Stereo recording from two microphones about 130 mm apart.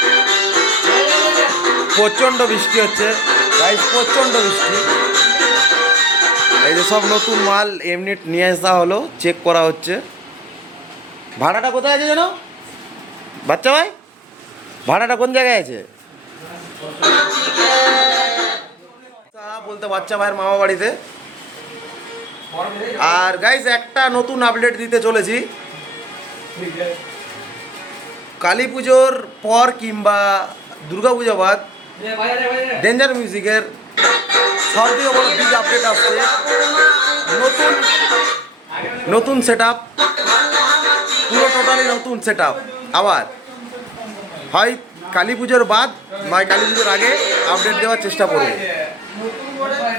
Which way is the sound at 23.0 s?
10° right (ahead or behind).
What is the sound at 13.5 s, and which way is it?
Speech, 10° right (ahead or behind).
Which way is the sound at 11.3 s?
15° right (ahead or behind).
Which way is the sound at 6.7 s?
25° right (ahead or behind).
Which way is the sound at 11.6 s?
40° right (ahead or behind).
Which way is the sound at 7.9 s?
10° right (ahead or behind).